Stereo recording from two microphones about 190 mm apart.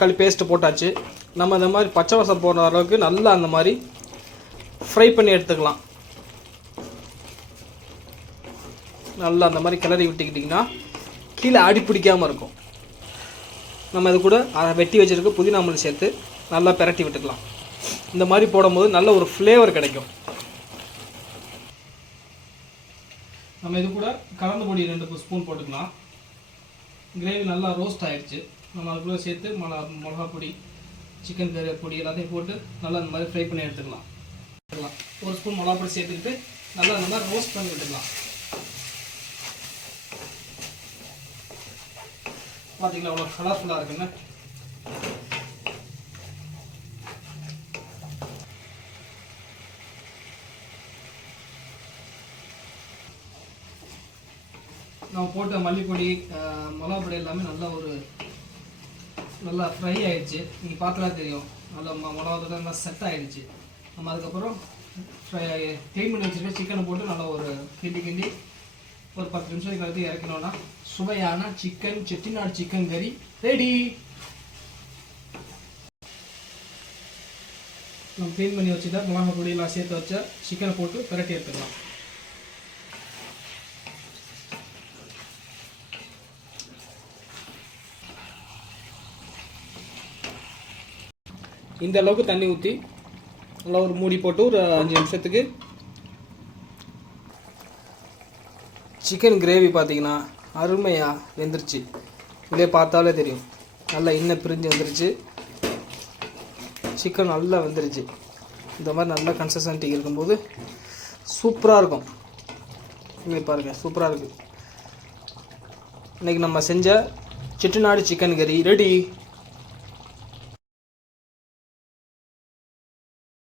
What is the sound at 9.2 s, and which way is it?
Speech, 10° left (ahead or behind).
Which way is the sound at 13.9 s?
Centre (ahead or behind).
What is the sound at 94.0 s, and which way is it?
Speech, 20° right (ahead or behind).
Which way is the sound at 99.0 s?
15° left (ahead or behind).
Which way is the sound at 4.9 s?
10° left (ahead or behind).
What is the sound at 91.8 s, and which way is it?
Speech, 20° right (ahead or behind).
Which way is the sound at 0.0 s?
15° left (ahead or behind).